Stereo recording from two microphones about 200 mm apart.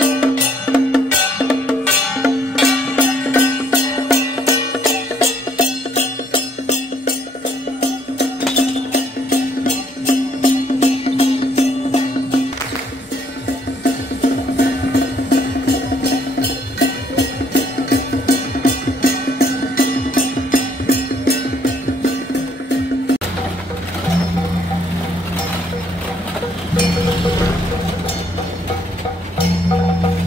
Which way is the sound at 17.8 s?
45° left (ahead or behind).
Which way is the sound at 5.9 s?
35° left (ahead or behind).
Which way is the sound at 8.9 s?
40° left (ahead or behind).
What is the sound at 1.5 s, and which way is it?
Music, centre (ahead or behind).